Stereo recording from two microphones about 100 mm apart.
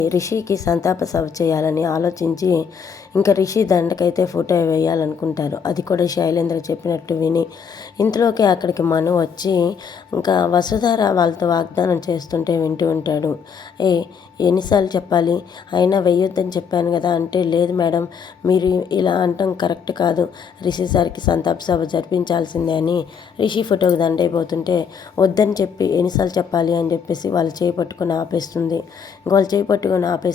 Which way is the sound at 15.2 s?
45° left (ahead or behind).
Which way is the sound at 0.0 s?
30° left (ahead or behind).